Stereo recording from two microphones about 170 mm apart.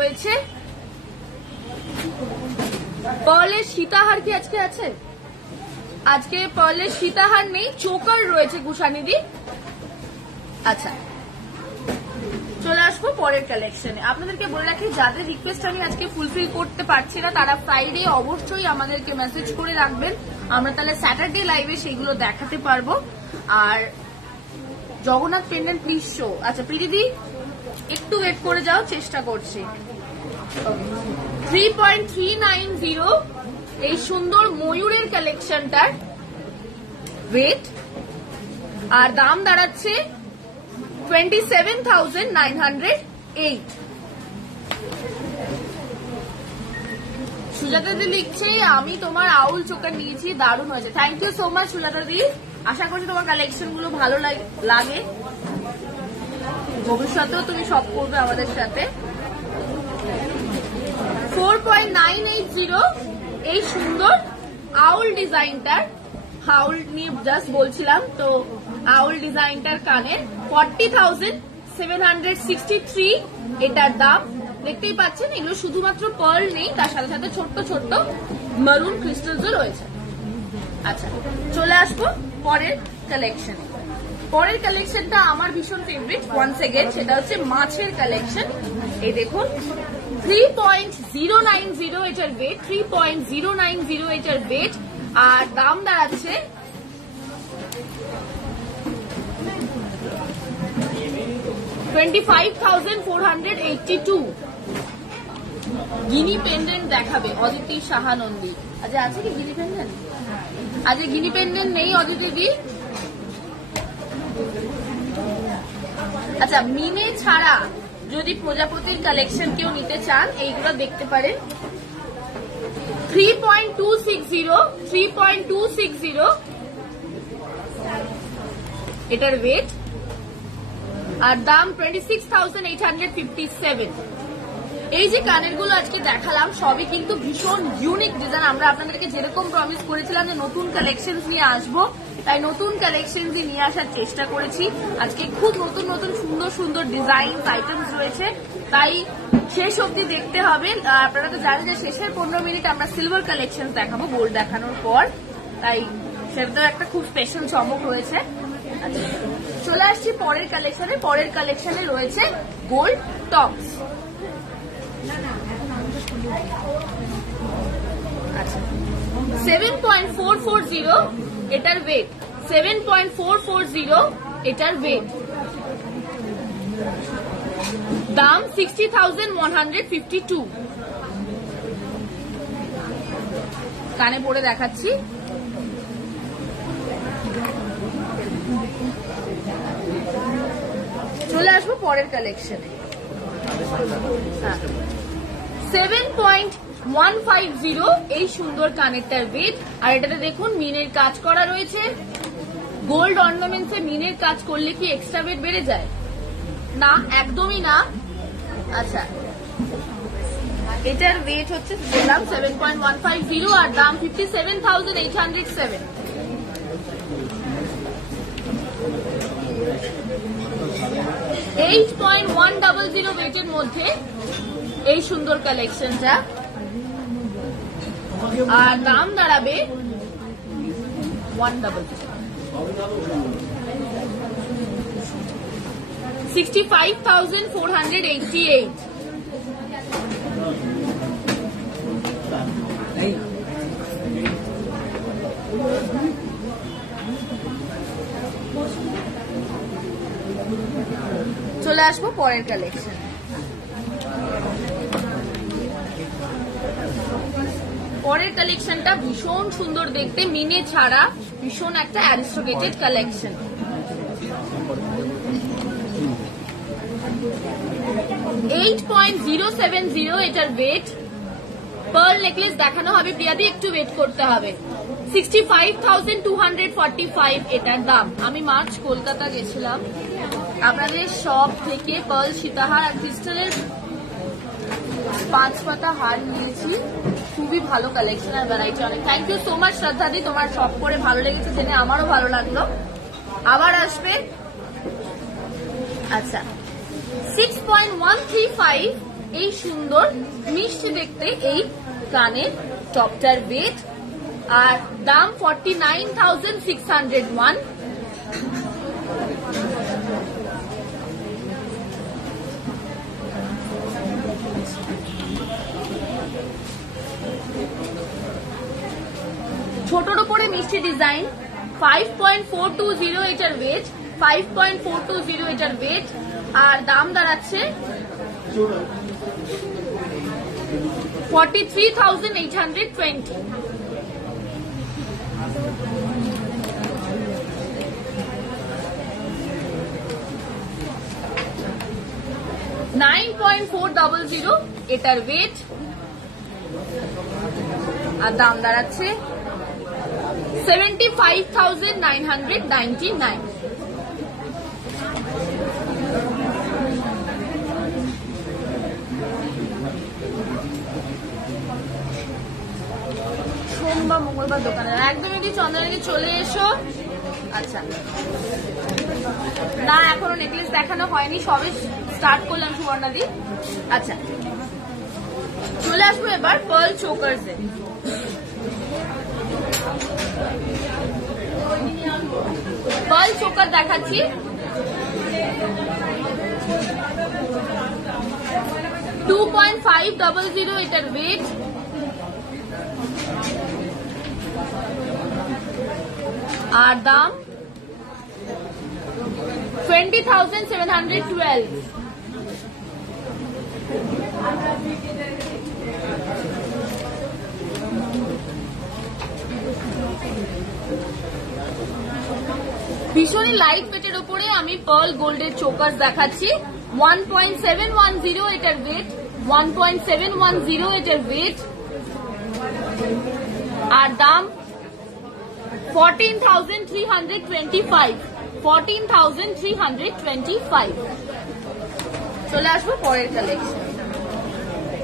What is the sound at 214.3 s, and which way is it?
A woman's voice, 25° right (ahead or behind).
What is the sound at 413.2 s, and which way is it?
A woman's voice, 25° right (ahead or behind).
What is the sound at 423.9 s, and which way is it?
A woman's voice, 35° right (ahead or behind).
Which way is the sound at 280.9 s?
20° right (ahead or behind).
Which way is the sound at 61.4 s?
20° right (ahead or behind).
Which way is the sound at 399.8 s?
30° right (ahead or behind).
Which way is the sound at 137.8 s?
20° right (ahead or behind).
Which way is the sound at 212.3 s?
25° right (ahead or behind).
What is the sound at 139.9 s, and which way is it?
A woman's voice, 15° right (ahead or behind).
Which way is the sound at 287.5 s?
20° right (ahead or behind).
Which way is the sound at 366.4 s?
20° right (ahead or behind).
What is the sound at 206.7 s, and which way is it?
A woman's voice, 25° right (ahead or behind).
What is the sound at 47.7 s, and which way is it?
A woman's voice, 25° right (ahead or behind).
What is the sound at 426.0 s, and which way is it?
A woman's voice, 35° right (ahead or behind).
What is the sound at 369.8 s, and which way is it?
A woman's voice, 15° right (ahead or behind).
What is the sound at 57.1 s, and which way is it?
A woman's voice, 20° right (ahead or behind).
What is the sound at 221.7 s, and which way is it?
A woman's voice, 30° right (ahead or behind).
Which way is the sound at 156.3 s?
15° right (ahead or behind).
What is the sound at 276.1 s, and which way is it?
A woman's voice, 35° right (ahead or behind).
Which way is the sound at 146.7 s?
15° right (ahead or behind).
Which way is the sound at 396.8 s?
30° right (ahead or behind).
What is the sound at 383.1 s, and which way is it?
A woman's voice, 25° right (ahead or behind).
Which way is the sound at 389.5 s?
25° right (ahead or behind).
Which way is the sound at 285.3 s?
15° right (ahead or behind).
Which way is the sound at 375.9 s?
15° right (ahead or behind).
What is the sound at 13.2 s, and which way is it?
A woman's voice, 15° right (ahead or behind).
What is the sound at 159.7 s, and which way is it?
A woman's voice, 15° right (ahead or behind).